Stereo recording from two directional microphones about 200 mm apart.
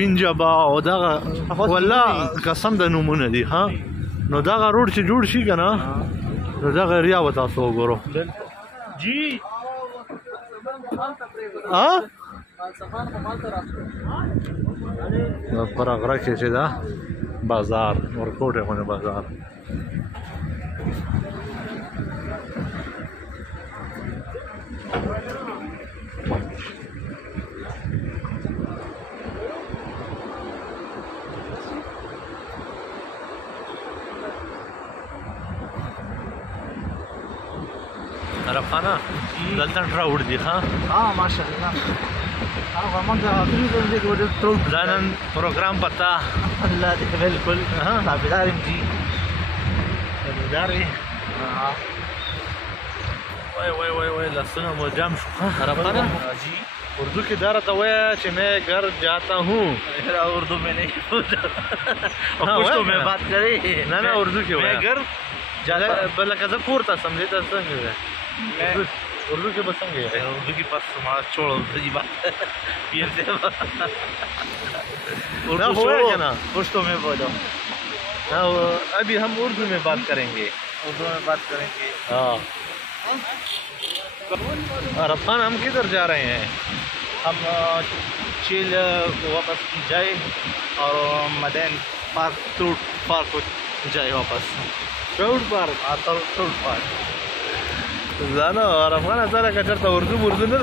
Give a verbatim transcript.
انجبا او دغه والله قسم د نمونه دي ها نو دغه روډ چې جوړ شي کنه نو دغه ریا وتا سو ګورو جی ها پر غره کې چې دا بازار ورکوټه غونه بازار رفانا دلته راوړ دي ها ها ماشاءالله هغه موږ د اخري ورځې کې ورته ټول ځانن پروګرام پتا الله دې بالکل ها تابعدار دي تابعدار ها وای وای وای وای لسنا مو جام شو رفانا جی اردو کې دارا ته وای چې मैं घर जाता हूं اردو में नहीं پښتو में बात करे نه نه اردو کې وای मैं घर بل کزه پورته سمجھے ته څنګه اردو के बस संगे उर्दू के पास समाज छोड़ो जी बात ये से उर्दू छोड़ो ना पश्तो में बोलो ना अभी हम उर्दू में बात करेंगे उर्दू में बात करेंगे हाँ रफान हम किधर जा रहे हैं हम चील वापस जाए और मदन पार्क ट्रूट पार्क जाए वापस ट्रूट पार्क हाँ ट्रूट पार्क زانه رفانه سره کچرته اردو اردو نه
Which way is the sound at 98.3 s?
10° left (ahead or behind).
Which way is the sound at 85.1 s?
5° left (ahead or behind).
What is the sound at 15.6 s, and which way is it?
Speech, centre (ahead or behind).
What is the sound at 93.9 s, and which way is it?
Speech, 15° right (ahead or behind).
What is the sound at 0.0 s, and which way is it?
Speech, 5° left (ahead or behind).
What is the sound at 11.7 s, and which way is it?
Speech, 5° right (ahead or behind).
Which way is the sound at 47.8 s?
Centre (ahead or behind).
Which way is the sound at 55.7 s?
5° left (ahead or behind).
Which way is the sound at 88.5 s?
20° right (ahead or behind).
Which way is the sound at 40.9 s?
20° right (ahead or behind).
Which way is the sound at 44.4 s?
5° right (ahead or behind).